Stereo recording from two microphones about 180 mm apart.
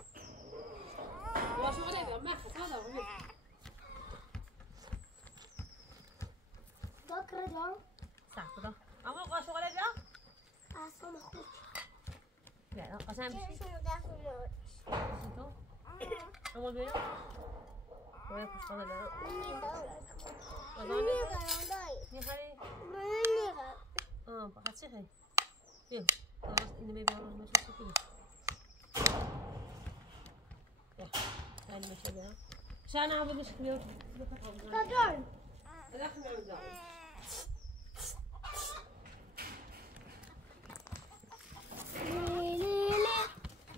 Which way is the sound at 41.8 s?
10° right (ahead or behind).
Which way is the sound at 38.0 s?
Centre (ahead or behind).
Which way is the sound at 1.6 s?
30° right (ahead or behind).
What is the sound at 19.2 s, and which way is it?
A child's voice, 5° left (ahead or behind).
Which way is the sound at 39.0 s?
60° right (ahead or behind).